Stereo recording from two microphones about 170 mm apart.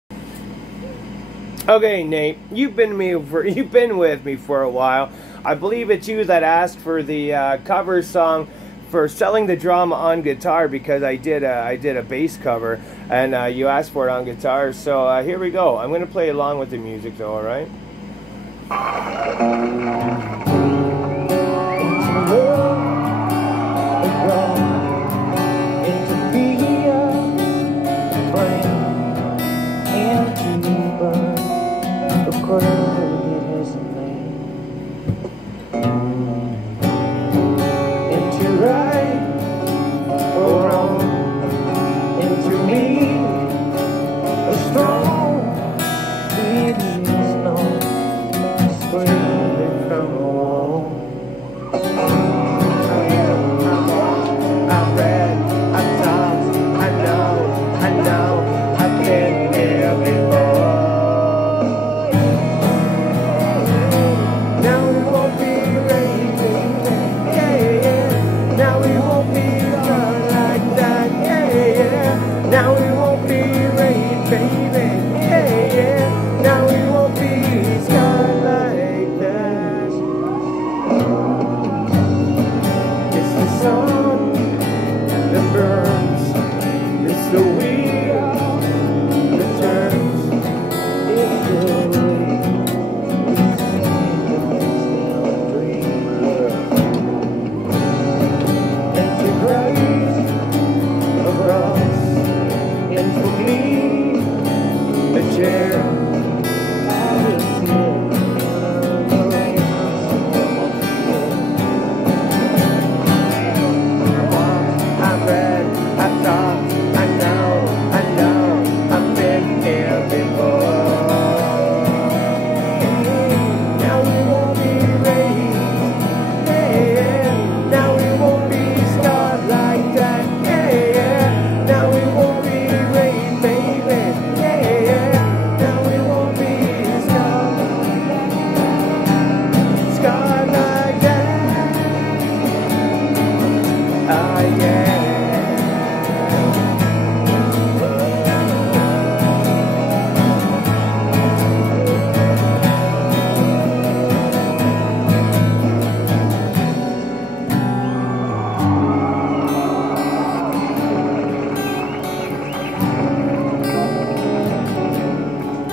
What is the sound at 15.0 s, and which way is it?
Speech, 20° left (ahead or behind).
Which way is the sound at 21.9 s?
10° left (ahead or behind).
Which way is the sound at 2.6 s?
5° left (ahead or behind).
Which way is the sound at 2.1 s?
25° left (ahead or behind).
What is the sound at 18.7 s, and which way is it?
Speech, 5° right (ahead or behind).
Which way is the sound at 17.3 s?
15° left (ahead or behind).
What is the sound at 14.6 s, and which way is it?
Speech, 10° left (ahead or behind).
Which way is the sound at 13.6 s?
20° left (ahead or behind).